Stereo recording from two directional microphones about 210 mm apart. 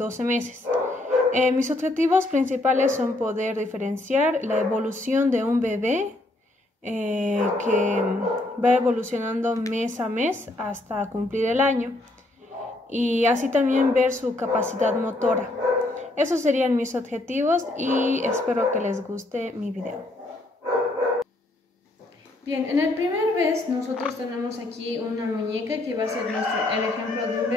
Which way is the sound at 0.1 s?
35° right (ahead or behind).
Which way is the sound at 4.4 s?
35° right (ahead or behind).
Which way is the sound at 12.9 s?
35° right (ahead or behind).